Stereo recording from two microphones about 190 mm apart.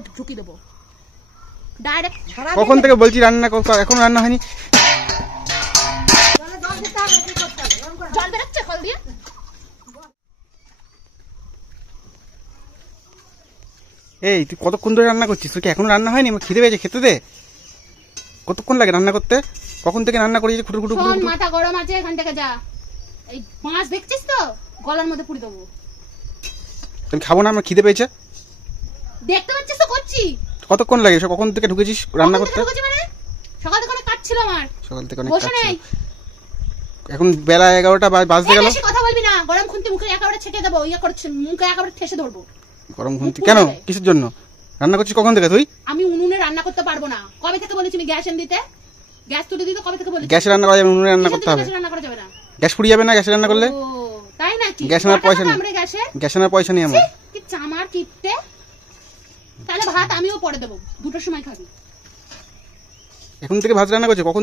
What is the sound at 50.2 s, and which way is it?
Speech, centre (ahead or behind).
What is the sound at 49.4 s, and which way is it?
A woman's voice, 20° left (ahead or behind).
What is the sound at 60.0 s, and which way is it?
A woman's voice, 20° left (ahead or behind).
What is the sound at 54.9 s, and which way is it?
Speech, 5° left (ahead or behind).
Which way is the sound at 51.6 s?
20° left (ahead or behind).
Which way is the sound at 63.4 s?
Centre (ahead or behind).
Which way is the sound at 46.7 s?
25° left (ahead or behind).